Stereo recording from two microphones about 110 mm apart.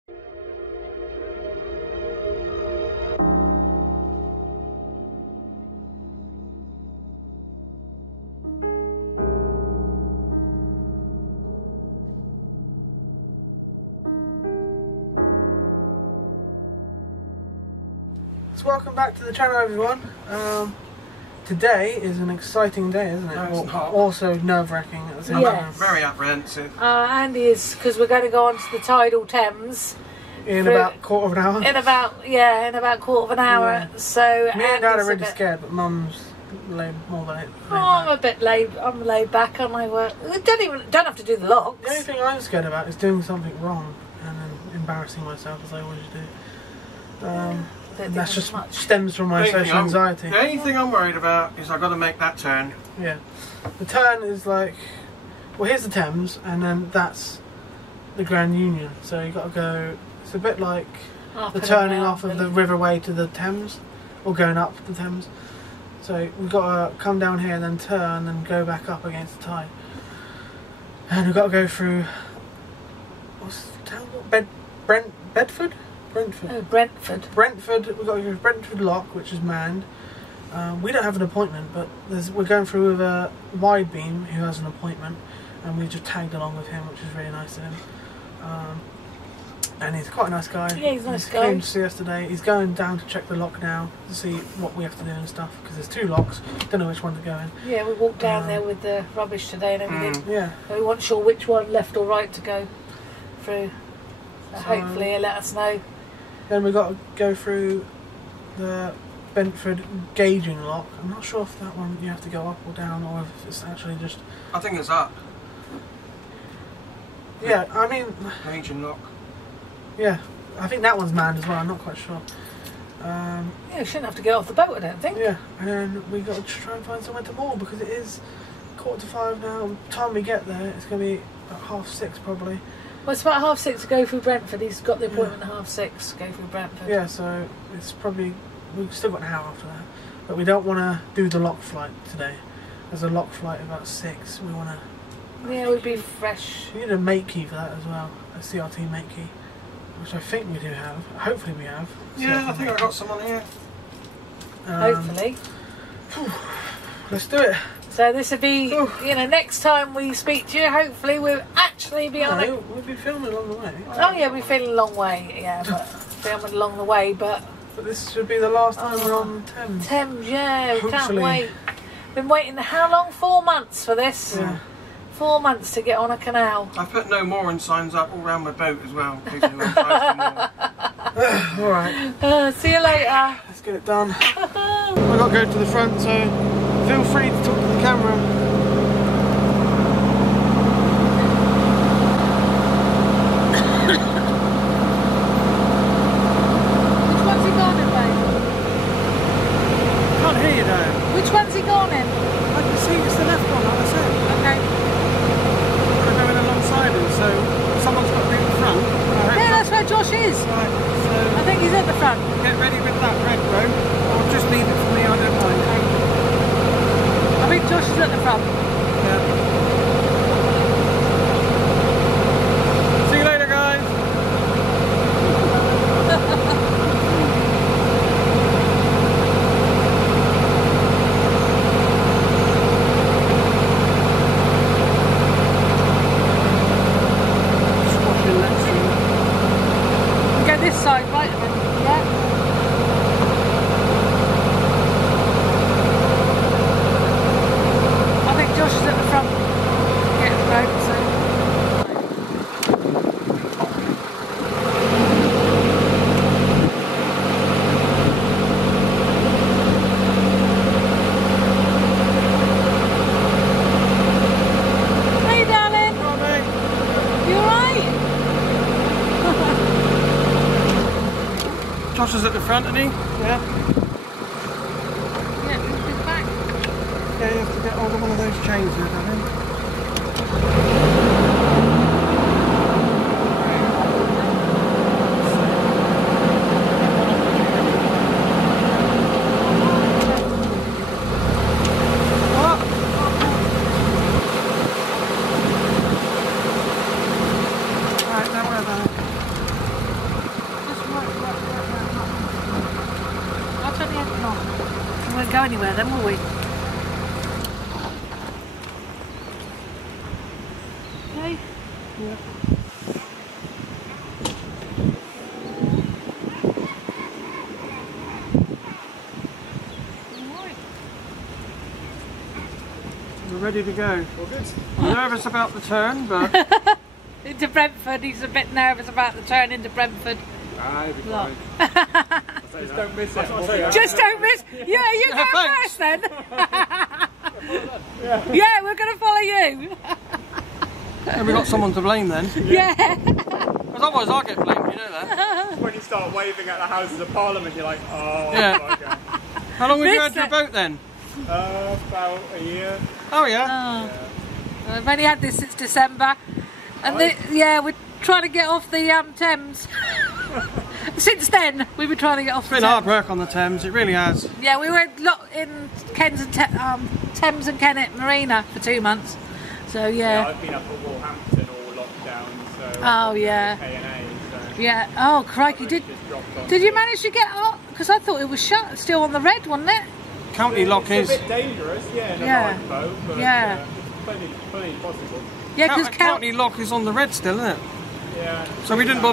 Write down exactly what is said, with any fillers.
So welcome back to the channel, everyone. Um, today is an exciting day, isn't it? No, it's not. Also nerve-wracking at the same time. Yes. Very apprehensive. Uh, Andy is, because we're going to go on to the tidal Thames in about a quarter of an hour. In about yeah, in about quarter of an hour. Yeah. So me and Dad are really scared, but Mum's laid more laid. laid oh, I'm back. a bit laid. I'm laid back on my work. We don't even don't have to do the locks. The only thing I'm scared about is doing something wrong and then embarrassing myself as I always do. Um, yeah. That just much. stems from my social anxiety. The only thing I'm worried about is I've got to make that turn. Yeah. The turn is like, well, here's the Thames, and then that's the Grand Union. So you've got to go, it's a bit like oh, the turning off of the riverway to the Thames, or going up the Thames. So we've got to come down here, then turn, and go back up against the tide. And we've got to go through, what's the town called? Bed, Brent, Bedford? Brentford. Oh, Brentford. Brentford. We've got to go to Brentford Lock, which is manned. Um, we don't have an appointment, but there's, we're going through with a wide beam who has an appointment, and we just tagged along with him, which is really nice of him. Um, and he's quite a nice guy. Yeah, he's a nice guy. He came to see us today. He's going down to check the lock now to see what we have to do and stuff, because there's two locks. Don't know which one to go in. Yeah, we walked down um, there with the rubbish today and everything. Mm, yeah. But we weren't sure which one, left or right, to go through. So so, hopefully he'll let us know. Then we've got to go through the Brentford gauging lock. I'm not sure if that one you have to go up or down, or if it's actually just... I think it's up. Yeah, I mean... Gauging lock. Yeah, I think that one's manned as well, I'm not quite sure. Um, yeah, you shouldn't have to get off the boat, I don't think. Yeah, and then we've got to try and find somewhere to moor, because it is quarter to five now. By the time we get there, it's going to be about half six probably. Well, it's about half six to go through Brentford. He's got the appointment yeah. at half six to go through Brentford. Yeah, so it's probably... We've still got an hour after that. But we don't want to do the lock flight today. There's a lock flight about six. We want to... Yeah, we'd be fresh. We need a mate key for that as well. A C R T mate key. Which I think we do have. Hopefully we have. Yeah, I think I've got some on here. Um, Hopefully. Whew, let's do it. So this will be, Ooh. you know, next time we speak to you, hopefully we'll actually be on no, it. We'll be filming along the way. Oh yeah, we'll be filming a long way, yeah, but filming along the way, but... But this should be the last time oh, we're on Thames. Thames, yeah, we hopefully. can't wait. Been waiting how long? Four months for this? Yeah. Four months to get on a canal. I put no mooring signs up all around my boat as well, in case anyone tries to moor. Alright. Uh, see you later. Let's get it done. I've got to go to the front, so... Feel free to talk to the camera. Which one's he gone in, babe? Can't hear you though. Which one's he gone in? I can see it's the left one, like I said. Okay. I'm going alongside him, so someone's got to be in the front. Right. Yeah, that's where Josh is. Right, so I think he's at the front. Get ready with that red row, or just leave it for me, I don't mind. I think Josh is at the front. Yeah. See you later, guys. This side, right of him, yeah. I think Josh is at the front getting the boat, so. Hey darling! Come on, mate. You alright? Josh is at the front, isn't he? Yeah. Yeah, he's back. Yeah, you have to get hold of one of those chains there, darling. Right, don't worry about it. We won't go anywhere then, will we? Okay? Yeah. Alright. We're ready to go. All good. I'm nervous about the turn, but... into Brentford, he's a bit nervous about the turn into Brentford. Ah, you'll be fine. Just don't miss it. Just don't miss. Yeah, you go first then. yeah. yeah, we're going to follow you. And we got someone to blame then. Yeah. Because otherwise I'll get blamed, you know that. When you start waving at the Houses of Parliament, you're like, oh. Yeah. My God. How long have you had your boat then? Uh, about a year. Oh yeah. Oh. yeah. I've only had this since December, and the, yeah, we're trying to get off the um, Thames. Since then, we've been trying to get off. It's been hard work on the Thames, it really has. Yeah, we were in Ken's and Te um, Thames and Kennet Marina for two months. So yeah. Yeah, I've been up at Wolverhampton all locked down. So oh yeah. K and A, so yeah. Oh crikey! Did did you manage to get up? Because I thought it was shut, still on the red, wasn't it? County lock is a bit dangerous, yeah. In a yeah. Lifeboat, but yeah. Uh, it's plenty, plenty possible. Yeah, because Count County lock is on the red still, isn't it? Yeah. So we didn't bother.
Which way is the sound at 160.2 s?
10° right (ahead or behind).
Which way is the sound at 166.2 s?
10° right (ahead or behind).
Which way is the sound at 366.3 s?
10° left (ahead or behind).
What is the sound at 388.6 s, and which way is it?
Speech, centre (ahead or behind).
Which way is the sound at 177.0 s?
Centre (ahead or behind).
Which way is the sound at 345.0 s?
25° right (ahead or behind).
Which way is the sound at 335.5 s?
20° right (ahead or behind).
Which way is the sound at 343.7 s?
Centre (ahead or behind).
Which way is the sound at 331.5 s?
10° right (ahead or behind).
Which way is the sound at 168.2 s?
10° left (ahead or behind).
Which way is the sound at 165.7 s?
10° left (ahead or behind).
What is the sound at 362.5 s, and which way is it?
Speech, centre (ahead or behind).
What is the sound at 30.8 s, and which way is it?
Speech, 10° left (ahead or behind).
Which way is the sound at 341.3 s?
5° left (ahead or behind).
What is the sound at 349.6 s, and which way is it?
Speech, centre (ahead or behind).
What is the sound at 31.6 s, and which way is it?
A woman's voice, 15° right (ahead or behind).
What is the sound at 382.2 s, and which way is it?
Speech, 15° left (ahead or behind).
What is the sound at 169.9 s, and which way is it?
Speech, 15° right (ahead or behind).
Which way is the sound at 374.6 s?
15° left (ahead or behind).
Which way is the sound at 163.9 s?
10° right (ahead or behind).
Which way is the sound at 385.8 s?
10° left (ahead or behind).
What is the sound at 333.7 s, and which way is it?
Speech, 20° right (ahead or behind).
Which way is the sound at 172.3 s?
10° right (ahead or behind).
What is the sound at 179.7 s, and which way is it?
Speech, 15° right (ahead or behind).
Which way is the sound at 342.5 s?
30° right (ahead or behind).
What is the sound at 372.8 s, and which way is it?
Speech, 10° left (ahead or behind).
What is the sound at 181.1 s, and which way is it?
A man's voice, 5° left (ahead or behind).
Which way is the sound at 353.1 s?
Centre (ahead or behind).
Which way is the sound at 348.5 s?
35° right (ahead or behind).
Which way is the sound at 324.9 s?
10° left (ahead or behind).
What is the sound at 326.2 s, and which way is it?
Speech, 10° right (ahead or behind).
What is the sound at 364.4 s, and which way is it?
Speech, 10° left (ahead or behind).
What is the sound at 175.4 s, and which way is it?
Speech, 15° right (ahead or behind).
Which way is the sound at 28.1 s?
5° right (ahead or behind).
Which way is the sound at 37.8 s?
10° right (ahead or behind).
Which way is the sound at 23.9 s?
5° left (ahead or behind).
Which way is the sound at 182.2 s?
10° right (ahead or behind).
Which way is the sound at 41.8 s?
10° left (ahead or behind).